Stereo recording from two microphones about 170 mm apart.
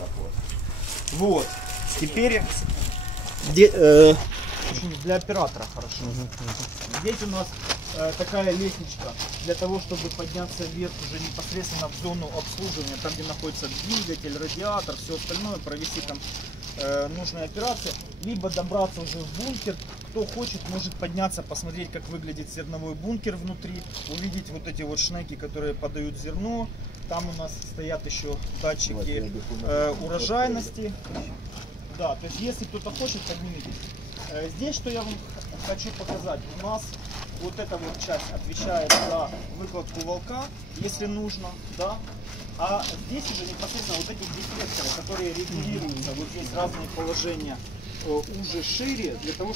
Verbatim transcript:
Вот. Теперь де, э... для оператора хорошо. Здесь у нас э, такая лестничка для того, чтобы подняться вверх уже непосредственно в зону обслуживания, там где находится двигатель, радиатор, все остальное, провести там э, нужные операции, либо добраться уже в бункер. Кто хочет, может подняться, посмотреть, как выглядит зерновой бункер внутри, увидеть вот эти вот шнеки, которые подают зерно. Там у нас стоят еще датчики э, урожайности. Да, то есть если кто-то хочет, поднимитесь. Э, здесь что я вам хочу показать. У нас вот эта вот часть отвечает за выкладку волка, если нужно, да. А здесь уже непосредственно вот эти дефлекторы, которые регулируются, вот здесь разные положения, уже шире, для того,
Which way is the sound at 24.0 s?
30° left (ahead or behind).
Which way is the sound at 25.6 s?
25° left (ahead or behind).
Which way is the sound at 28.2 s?
25° left (ahead or behind).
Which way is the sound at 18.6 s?
20° left (ahead or behind).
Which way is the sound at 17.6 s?
35° left (ahead or behind).